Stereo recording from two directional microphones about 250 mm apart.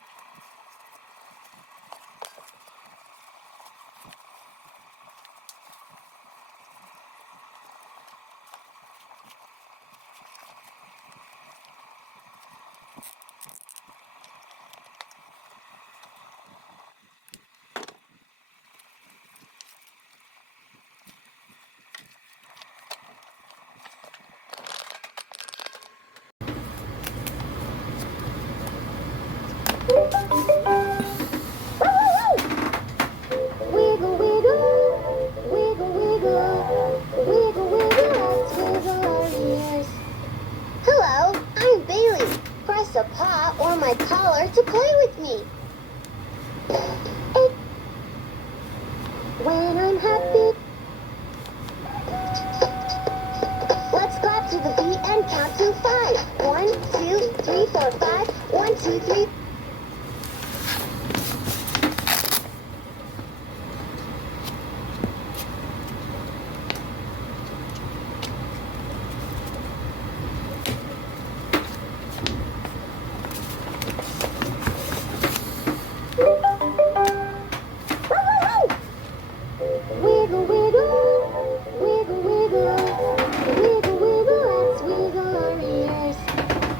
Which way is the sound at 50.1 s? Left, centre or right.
Centre.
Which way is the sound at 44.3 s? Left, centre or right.
Centre.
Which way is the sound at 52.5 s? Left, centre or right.
Centre.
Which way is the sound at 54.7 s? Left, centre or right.
Centre.